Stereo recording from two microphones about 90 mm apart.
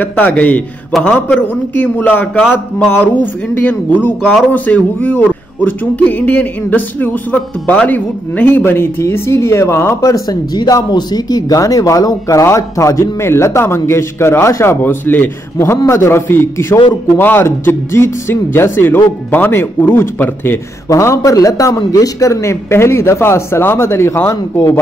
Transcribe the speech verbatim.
गए। वहां पर उनकी मुलाकात मारूफ इंडियन गुलकारों से हुई और और चूंकि इंडियन इंडस्ट्री उस वक्त बॉलीवुड नहीं बनी थी, इसीलिए वहां पर संजीदा मौसीकी गाने वालों का राज था, जिनमें लता मंगेशकर, आशा भोसले, मोहम्मद रफी, किशोर कुमार, जगजीत सिंह जैसे लोग बामे उरूज पर थे। वहां पर लता मंगेशकर ने पहली दफा सलामत अली खान को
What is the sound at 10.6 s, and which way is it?
Speech, 55° left (ahead or behind).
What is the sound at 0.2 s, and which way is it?
A man's voice, 15° left (ahead or behind).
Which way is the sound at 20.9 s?
35° left (ahead or behind).